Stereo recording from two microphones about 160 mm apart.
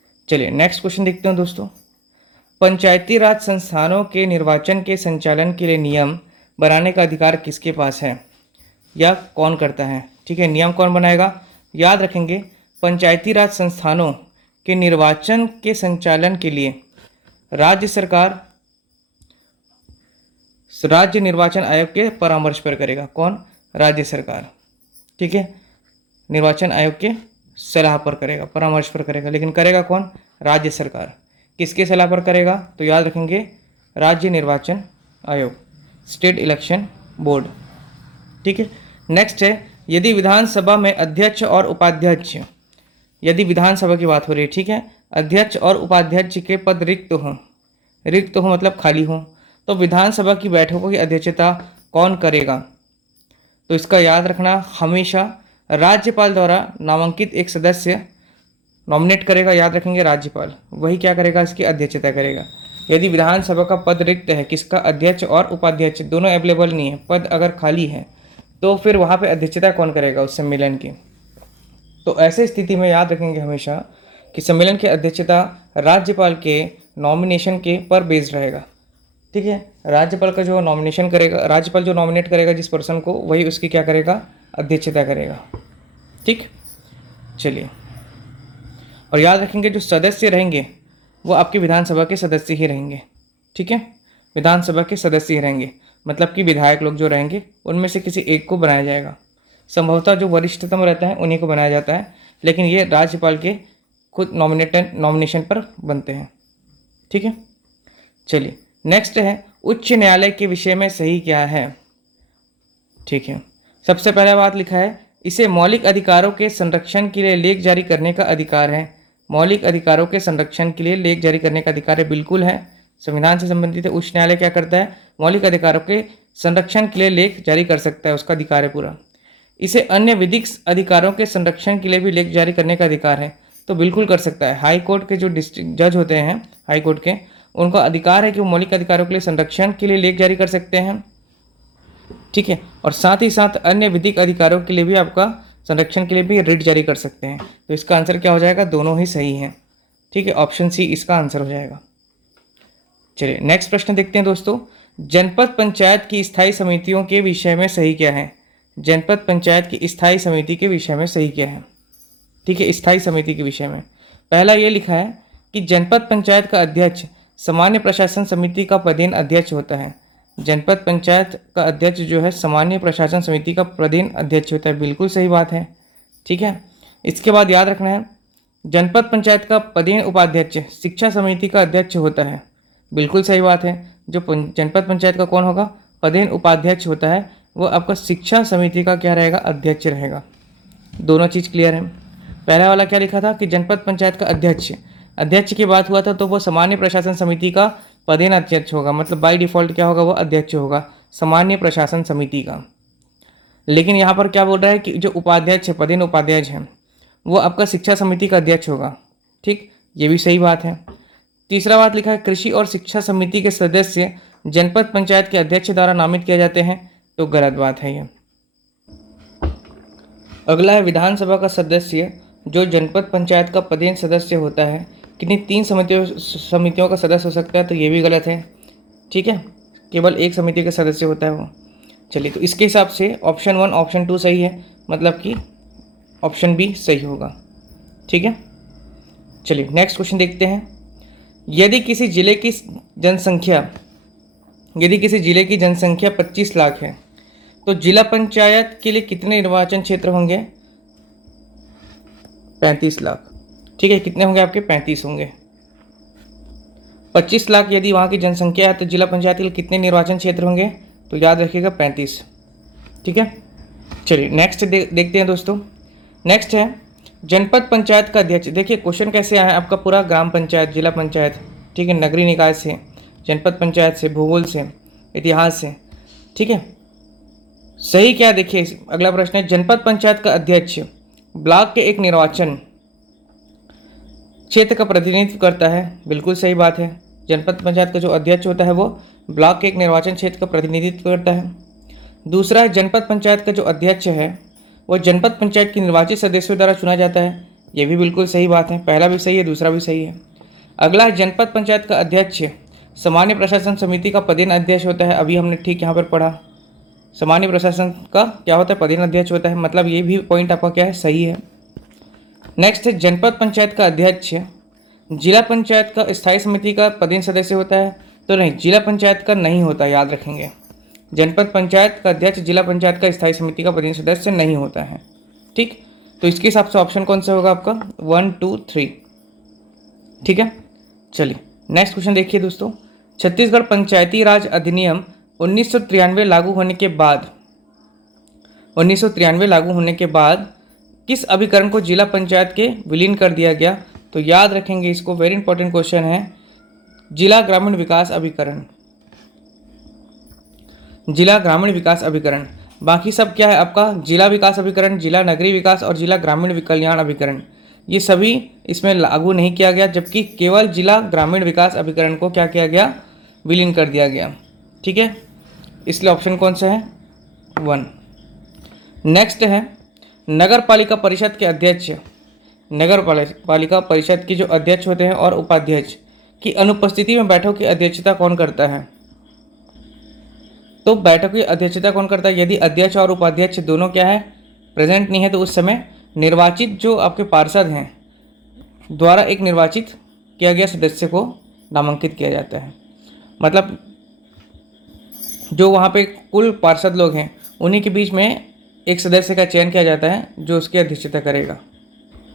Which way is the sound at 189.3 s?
35° right (ahead or behind).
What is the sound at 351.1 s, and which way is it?
Speech, 35° right (ahead or behind).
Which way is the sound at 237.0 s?
40° right (ahead or behind).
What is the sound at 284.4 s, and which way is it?
Speech, 35° right (ahead or behind).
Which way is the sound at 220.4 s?
35° right (ahead or behind).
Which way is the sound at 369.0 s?
35° right (ahead or behind).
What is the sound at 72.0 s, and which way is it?
Speech, 40° right (ahead or behind).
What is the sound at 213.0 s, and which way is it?
Speech, 35° right (ahead or behind).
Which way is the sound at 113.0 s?
40° right (ahead or behind).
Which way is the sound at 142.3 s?
35° right (ahead or behind).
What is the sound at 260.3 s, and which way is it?
Speech, 35° right (ahead or behind).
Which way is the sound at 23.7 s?
45° right (ahead or behind).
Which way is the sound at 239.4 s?
35° right (ahead or behind).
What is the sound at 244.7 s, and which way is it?
Speech, 40° right (ahead or behind).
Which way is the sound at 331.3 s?
35° right (ahead or behind).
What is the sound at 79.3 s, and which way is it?
A woman's voice, 50° right (ahead or behind).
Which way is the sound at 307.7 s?
35° right (ahead or behind).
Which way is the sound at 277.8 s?
35° right (ahead or behind).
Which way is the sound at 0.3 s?
35° right (ahead or behind).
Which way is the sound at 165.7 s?
35° right (ahead or behind).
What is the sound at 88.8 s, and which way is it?
Speech, 40° right (ahead or behind).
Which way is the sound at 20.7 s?
35° right (ahead or behind).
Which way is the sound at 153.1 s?
40° right (ahead or behind).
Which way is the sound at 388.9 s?
35° right (ahead or behind).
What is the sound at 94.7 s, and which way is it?
Speech, 35° right (ahead or behind).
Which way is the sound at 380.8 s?
35° right (ahead or behind).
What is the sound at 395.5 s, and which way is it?
Speech, 35° right (ahead or behind).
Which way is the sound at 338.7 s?
35° right (ahead or behind).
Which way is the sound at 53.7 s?
40° right (ahead or behind).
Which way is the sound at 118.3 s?
35° right (ahead or behind).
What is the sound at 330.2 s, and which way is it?
Speech, 35° right (ahead or behind).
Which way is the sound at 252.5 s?
30° right (ahead or behind).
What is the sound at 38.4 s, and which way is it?
Speech, 45° right (ahead or behind).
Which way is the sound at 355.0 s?
35° right (ahead or behind).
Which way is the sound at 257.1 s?
35° right (ahead or behind).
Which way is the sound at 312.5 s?
35° right (ahead or behind).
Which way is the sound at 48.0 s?
40° right (ahead or behind).